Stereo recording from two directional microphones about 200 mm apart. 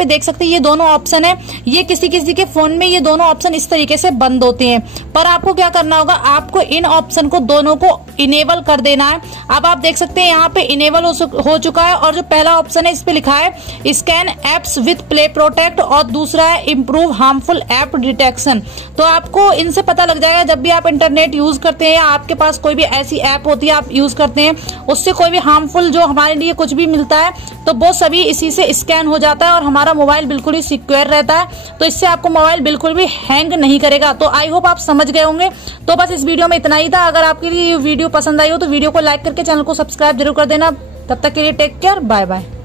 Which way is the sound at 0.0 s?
35° right (ahead or behind).